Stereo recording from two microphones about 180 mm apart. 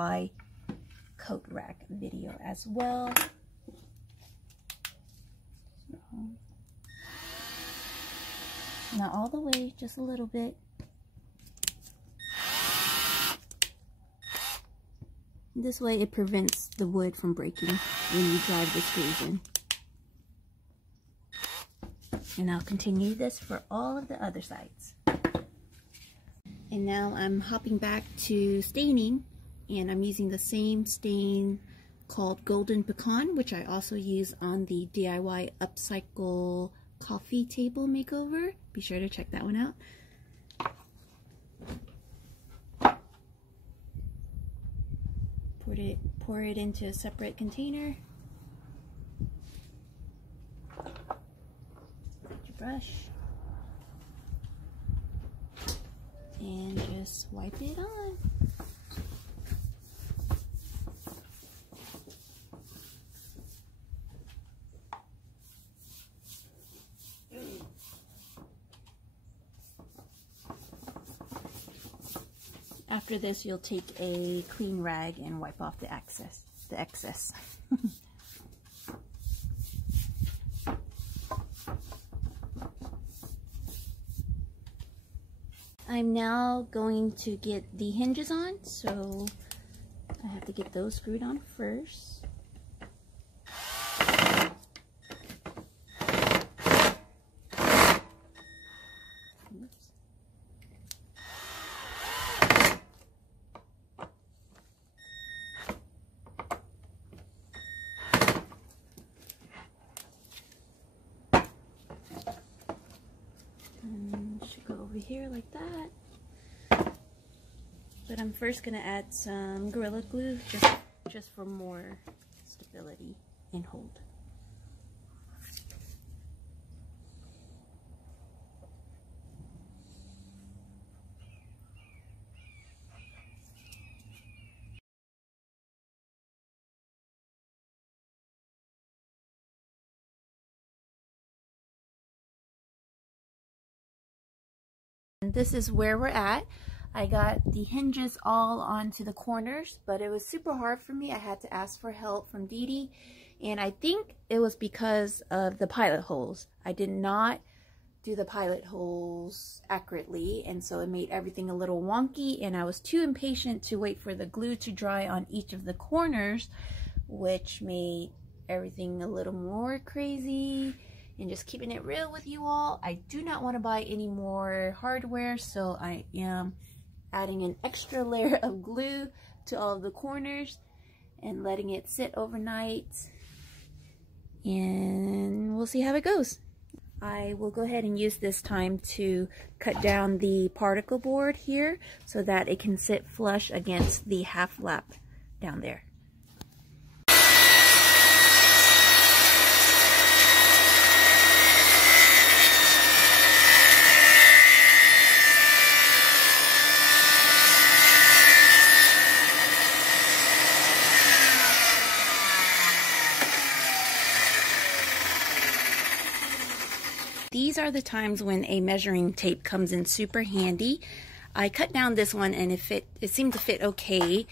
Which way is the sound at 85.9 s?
Centre (ahead or behind).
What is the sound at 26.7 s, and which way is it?
Speech, 45° left (ahead or behind).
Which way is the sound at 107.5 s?
10° left (ahead or behind).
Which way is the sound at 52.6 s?
15° left (ahead or behind).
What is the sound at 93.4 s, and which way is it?
Tools, centre (ahead or behind).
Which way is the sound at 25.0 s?
15° left (ahead or behind).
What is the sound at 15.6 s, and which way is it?
Speech, 20° left (ahead or behind).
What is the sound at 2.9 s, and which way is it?
Coin, 10° left (ahead or behind).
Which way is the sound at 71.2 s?
20° right (ahead or behind).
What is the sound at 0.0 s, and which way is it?
Speech, 10° right (ahead or behind).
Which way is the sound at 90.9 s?
25° left (ahead or behind).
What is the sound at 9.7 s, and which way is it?
Speech, 20° left (ahead or behind).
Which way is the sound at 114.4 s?
10° left (ahead or behind).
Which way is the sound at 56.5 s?
30° left (ahead or behind).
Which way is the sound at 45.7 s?
40° left (ahead or behind).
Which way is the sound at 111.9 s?
5° right (ahead or behind).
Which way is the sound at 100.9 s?
Centre (ahead or behind).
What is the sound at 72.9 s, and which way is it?
Speech, 30° left (ahead or behind).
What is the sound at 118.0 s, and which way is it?
A woman's voice, 10° left (ahead or behind).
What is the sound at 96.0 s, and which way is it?
Jackhammer, centre (ahead or behind).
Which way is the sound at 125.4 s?
15° right (ahead or behind).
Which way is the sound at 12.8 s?
10° right (ahead or behind).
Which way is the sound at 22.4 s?
5° right (ahead or behind).